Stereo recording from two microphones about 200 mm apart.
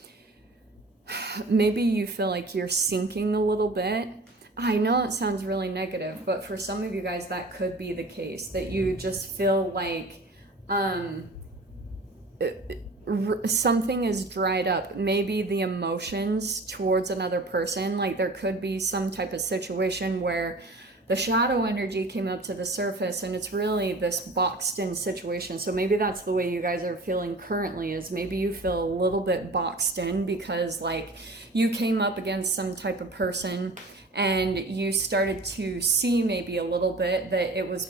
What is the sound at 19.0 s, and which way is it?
Speech, 55° right (ahead or behind).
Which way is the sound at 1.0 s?
55° right (ahead or behind).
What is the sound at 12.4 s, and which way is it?
A woman's voice, 55° right (ahead or behind).